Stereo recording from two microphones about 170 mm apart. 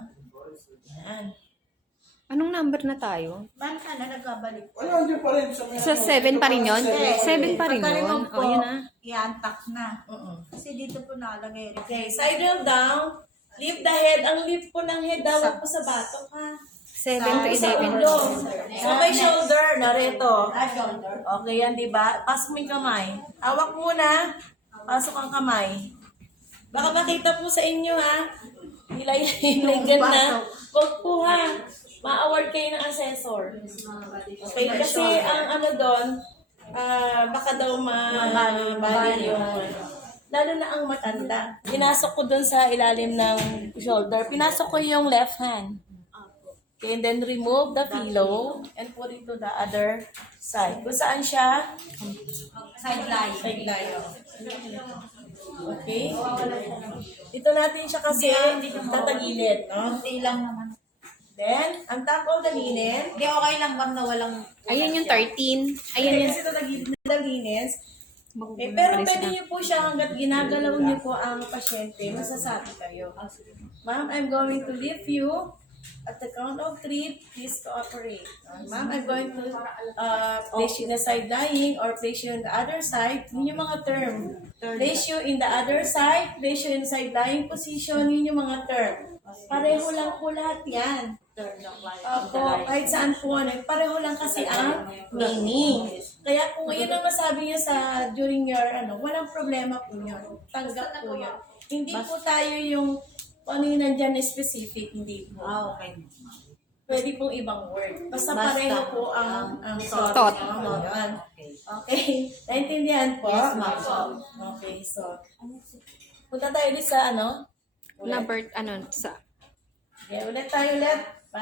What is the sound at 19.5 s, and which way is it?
Speech, 25° left (ahead or behind).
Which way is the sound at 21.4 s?
15° left (ahead or behind).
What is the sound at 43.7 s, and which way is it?
A woman's voice, 25° left (ahead or behind).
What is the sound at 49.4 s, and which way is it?
A woman's voice, 15° left (ahead or behind).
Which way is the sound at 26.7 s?
35° left (ahead or behind).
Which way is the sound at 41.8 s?
35° left (ahead or behind).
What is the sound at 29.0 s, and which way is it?
A woman's voice, 30° left (ahead or behind).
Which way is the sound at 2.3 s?
10° right (ahead or behind).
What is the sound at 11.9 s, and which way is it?
A woman's voice, 35° left (ahead or behind).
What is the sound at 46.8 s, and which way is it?
A woman's voice, 20° left (ahead or behind).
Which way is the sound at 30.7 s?
35° left (ahead or behind).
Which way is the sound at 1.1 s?
25° left (ahead or behind).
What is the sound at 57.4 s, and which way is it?
A woman's voice, 20° left (ahead or behind).